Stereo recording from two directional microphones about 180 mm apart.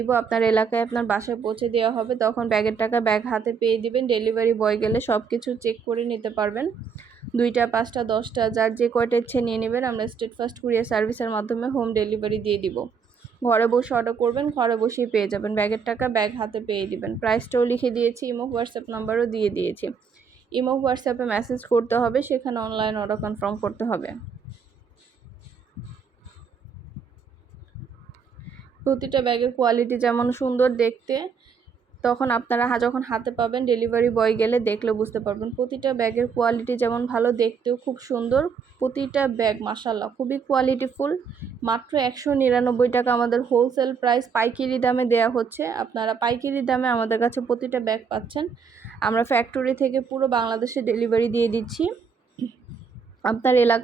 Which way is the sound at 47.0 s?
15° left (ahead or behind).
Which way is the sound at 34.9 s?
15° right (ahead or behind).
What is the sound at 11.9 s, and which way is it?
Speech, 25° right (ahead or behind).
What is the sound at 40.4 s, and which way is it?
Speech, 5° left (ahead or behind).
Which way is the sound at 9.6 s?
10° right (ahead or behind).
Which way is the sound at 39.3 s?
20° right (ahead or behind).